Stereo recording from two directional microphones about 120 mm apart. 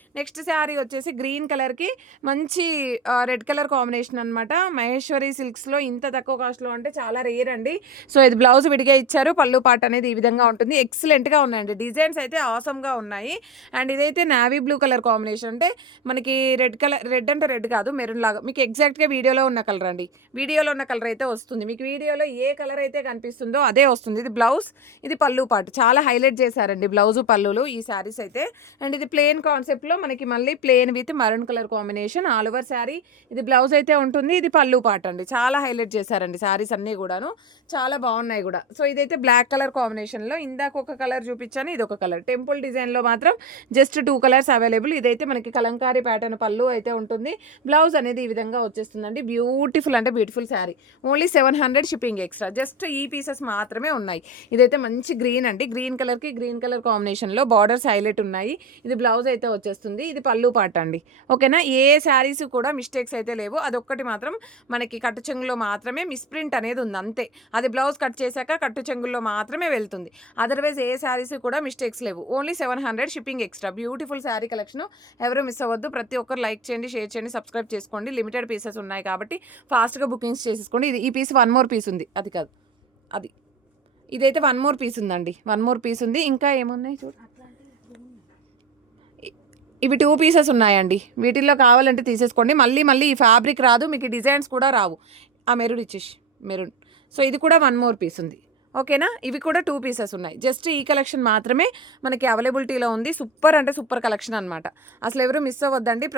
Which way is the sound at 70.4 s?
15° left (ahead or behind).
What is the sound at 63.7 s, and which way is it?
A woman's voice, 10° left (ahead or behind).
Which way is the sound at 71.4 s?
Centre (ahead or behind).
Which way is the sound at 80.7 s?
90° right.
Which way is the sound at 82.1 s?
35° right (ahead or behind).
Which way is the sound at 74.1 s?
25° left (ahead or behind).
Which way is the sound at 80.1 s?
30° right (ahead or behind).